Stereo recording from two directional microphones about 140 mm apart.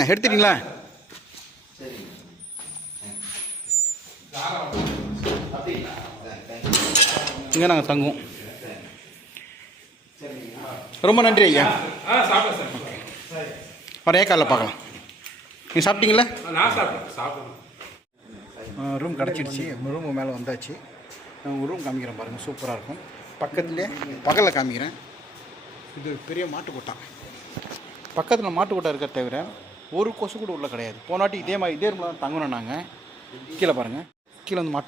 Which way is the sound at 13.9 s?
25° left (ahead or behind).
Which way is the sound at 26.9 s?
30° left (ahead or behind).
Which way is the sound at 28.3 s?
5° right (ahead or behind).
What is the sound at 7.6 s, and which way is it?
Speech, 5° left (ahead or behind).